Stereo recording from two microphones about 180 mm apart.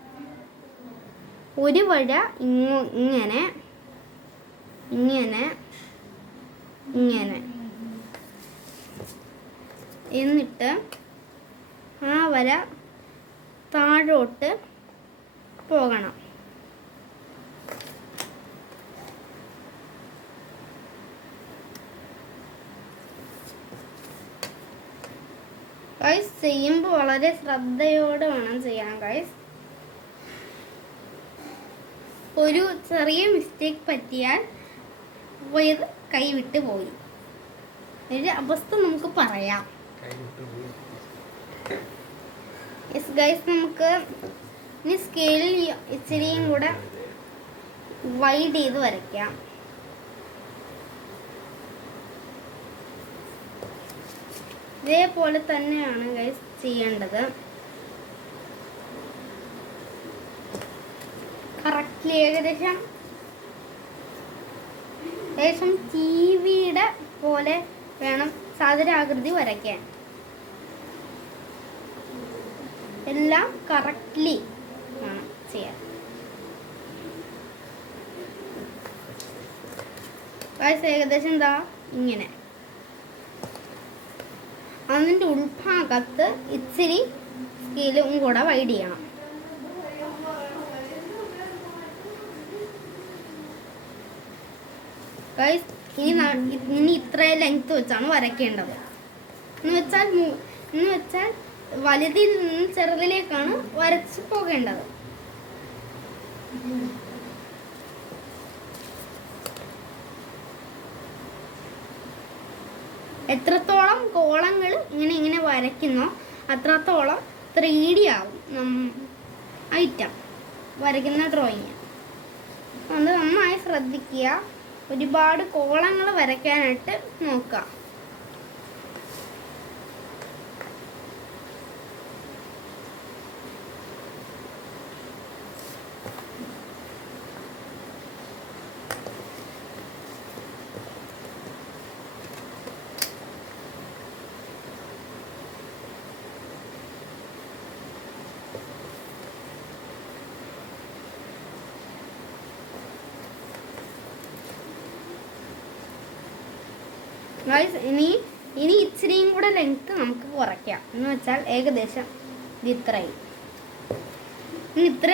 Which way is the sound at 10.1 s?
50° right (ahead or behind).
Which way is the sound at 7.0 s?
25° right (ahead or behind).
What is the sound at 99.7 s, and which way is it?
A woman's voice, 45° right (ahead or behind).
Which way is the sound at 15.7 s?
40° right (ahead or behind).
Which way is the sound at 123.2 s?
50° right (ahead or behind).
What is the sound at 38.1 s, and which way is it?
A woman's voice, 35° right (ahead or behind).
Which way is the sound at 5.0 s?
20° right (ahead or behind).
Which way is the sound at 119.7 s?
40° right (ahead or behind).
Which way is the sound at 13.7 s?
40° right (ahead or behind).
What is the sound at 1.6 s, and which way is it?
Speech, 30° right (ahead or behind).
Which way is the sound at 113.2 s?
35° right (ahead or behind).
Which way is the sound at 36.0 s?
45° right (ahead or behind).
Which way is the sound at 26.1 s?
65° right (ahead or behind).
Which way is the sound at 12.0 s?
45° right (ahead or behind).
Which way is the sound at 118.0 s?
40° right (ahead or behind).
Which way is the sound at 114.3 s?
40° right (ahead or behind).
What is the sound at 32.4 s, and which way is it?
A woman's voice, 55° right (ahead or behind).